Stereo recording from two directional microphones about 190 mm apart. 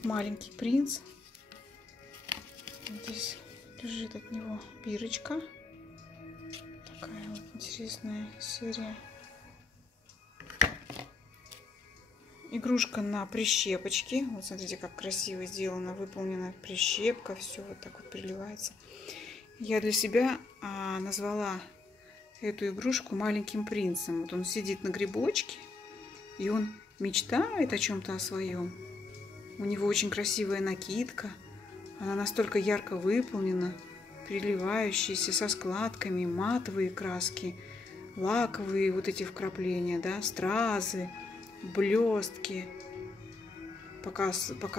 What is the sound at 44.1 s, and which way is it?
Speech, 5° left (ahead or behind).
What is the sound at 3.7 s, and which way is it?
A woman's voice, 5° right (ahead or behind).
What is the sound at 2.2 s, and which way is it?
Music, 25° right (ahead or behind).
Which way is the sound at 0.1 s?
Centre (ahead or behind).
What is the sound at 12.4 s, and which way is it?
A woman's voice, centre (ahead or behind).